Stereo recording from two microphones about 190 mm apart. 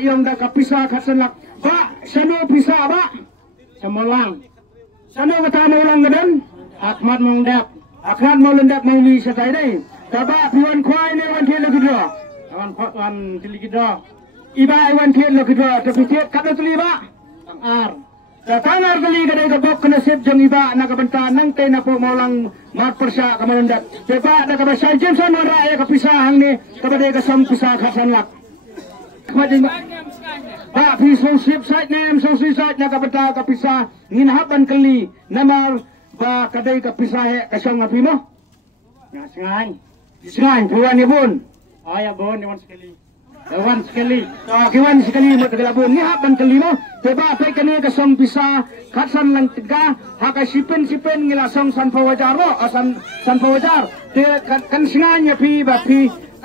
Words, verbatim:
Yang nagkapisa kasalak ba sano pisa ba samalang sano katano lang gadan akmat mong dak akmat mo lendak mong mi sa tayo day taba piwan kwai ne wan kilo gidro wan wan tili gidro iba wan kilo gidro tapitit kada tuli ba ang ar tatangar tuli gaday kabok na sip jang iba nakabanta nang tay na po maulang matpersa kamalandak teba nakabasa Jameson wala ay kapisahang ni kabaday kasam pisa kasanlak Ba piso ship site nem so site nakabata kapisa nginahaban kali namar ba kaday kapisa he kasang ngapi mo ya singan singan tuan ni bun ay bon ni wan sekali wan sekali to kiwan sekali mo tagalabon ngihaban kali mo teba pay kani kasang pisa katsan lang tiga haka sipen sipen ngilasong san pawajar mo asan san pawajar te kan singan nya pi ba pi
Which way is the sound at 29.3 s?
55° right (ahead or behind).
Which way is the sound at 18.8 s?
50° right (ahead or behind).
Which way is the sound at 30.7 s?
50° right (ahead or behind).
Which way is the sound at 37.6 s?
50° right (ahead or behind).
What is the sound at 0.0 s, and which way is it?
A man's voice, 50° right (ahead or behind).